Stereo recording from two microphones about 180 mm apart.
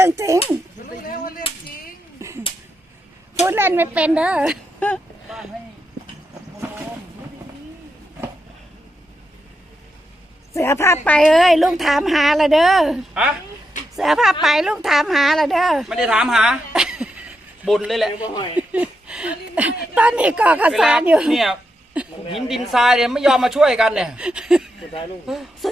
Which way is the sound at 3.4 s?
10° right (ahead or behind).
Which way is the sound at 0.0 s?
15° right (ahead or behind).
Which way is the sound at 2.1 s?
15° right (ahead or behind).